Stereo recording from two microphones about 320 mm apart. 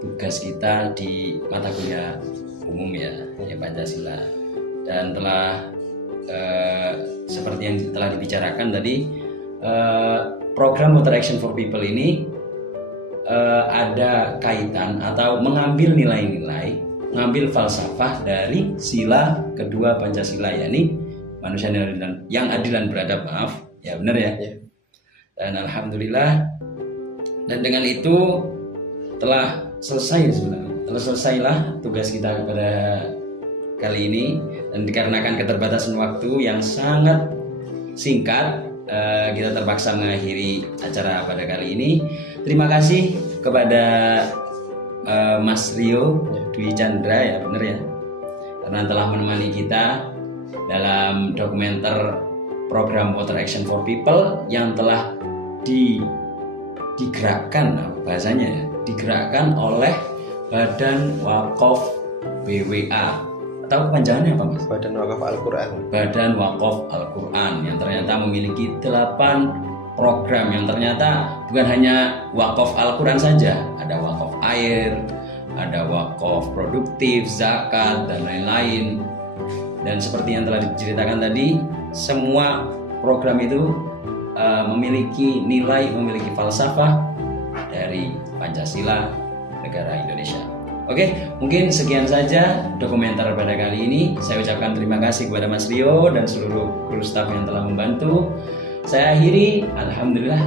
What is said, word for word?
tugas kita di mata kuliah umum ya, ya Pancasila. Dan telah eh, seperti yang telah dibicarakan tadi, eh, program Water Action for People ini eh, ada kaitan atau mengambil nilai-nilai, mengambil falsafah dari sila kedua Pancasila, yakni manusia yang adil dan beradab, maaf ya, benar ya, ya. Dan alhamdulillah, dan dengan itu telah selesai sebenarnya telah selesailah tugas kita pada kali ini. Dan dikarenakan keterbatasan waktu yang sangat singkat, uh, kita terpaksa mengakhiri acara pada kali ini. Terima kasih kepada uh, Mas Rio Dwi Chandra, ya benar ya, karena telah menemani kita dalam dokumenter program Water Action for People yang telah di, digerakkan, bahasanya ya, digerakkan oleh Badan Wakaf B W A, atau kepanjangannya apa Mas? Badan Wakaf Al-Quran. Badan Wakaf Al-Quran yang ternyata memiliki delapan program yang ternyata bukan hanya wakaf Al-Quran saja, ada wakaf air, ada wakaf produktif, zakat, dan lain-lain. Dan seperti yang telah diceritakan tadi, semua program itu uh, memiliki nilai, memiliki falsafah dari Pancasila negara Indonesia. Oke, mungkin sekian saja dokumenter pada kali ini. Saya ucapkan terima kasih kepada Mas Rio dan seluruh kru staf yang telah membantu. Saya akhiri, alhamdulillah.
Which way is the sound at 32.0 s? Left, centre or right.
Right.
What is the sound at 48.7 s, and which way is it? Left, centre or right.
Music, right.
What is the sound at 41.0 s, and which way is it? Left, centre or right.
Music, right.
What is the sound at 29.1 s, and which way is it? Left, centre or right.
Speech, right.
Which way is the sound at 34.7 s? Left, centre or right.
Right.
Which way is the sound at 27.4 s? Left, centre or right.
Right.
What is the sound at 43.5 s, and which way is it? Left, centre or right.
Music, right.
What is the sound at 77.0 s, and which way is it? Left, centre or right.
Speech, right.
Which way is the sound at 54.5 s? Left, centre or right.
Right.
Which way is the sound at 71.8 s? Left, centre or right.
Right.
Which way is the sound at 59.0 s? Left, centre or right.
Right.